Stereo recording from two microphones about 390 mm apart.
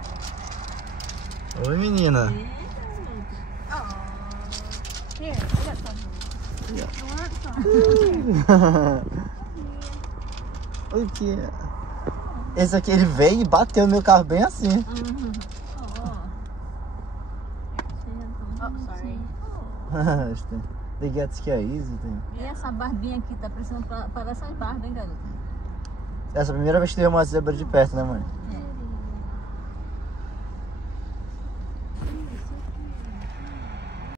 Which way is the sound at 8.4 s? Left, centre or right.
Centre.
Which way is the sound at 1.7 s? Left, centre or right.
Centre.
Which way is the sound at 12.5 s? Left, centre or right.
Centre.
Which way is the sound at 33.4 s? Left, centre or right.
Right.